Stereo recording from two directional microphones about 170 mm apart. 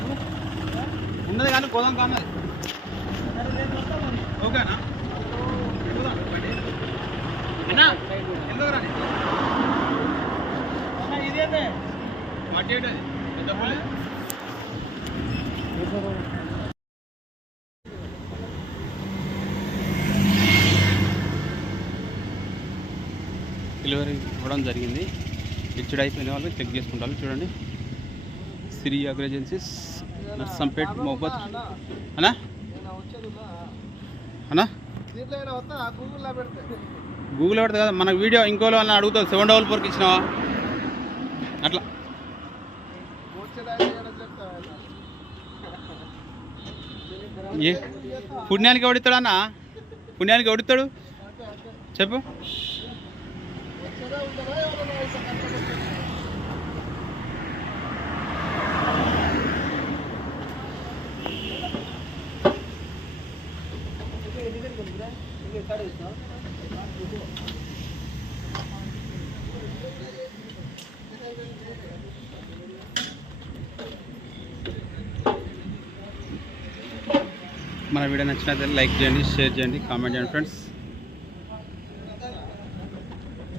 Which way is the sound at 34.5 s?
Centre (ahead or behind).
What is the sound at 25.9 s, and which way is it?
A man's voice, 5° left (ahead or behind).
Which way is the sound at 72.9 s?
55° right (ahead or behind).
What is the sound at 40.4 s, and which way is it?
Vehicle, 65° right (ahead or behind).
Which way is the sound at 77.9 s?
5° left (ahead or behind).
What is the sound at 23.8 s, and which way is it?
Speech, centre (ahead or behind).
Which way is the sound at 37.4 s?
Centre (ahead or behind).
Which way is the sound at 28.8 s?
Centre (ahead or behind).